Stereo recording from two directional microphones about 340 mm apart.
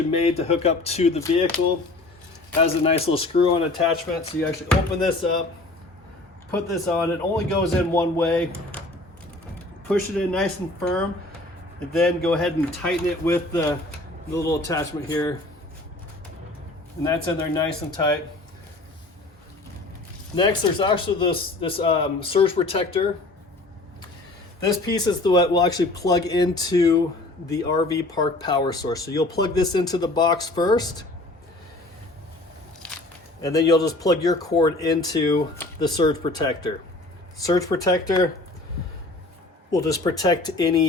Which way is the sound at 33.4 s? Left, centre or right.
Centre.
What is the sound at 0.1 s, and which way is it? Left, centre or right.
Speech, centre.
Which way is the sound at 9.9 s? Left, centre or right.
Centre.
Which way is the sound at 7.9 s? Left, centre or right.
Centre.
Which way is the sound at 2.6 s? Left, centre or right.
Centre.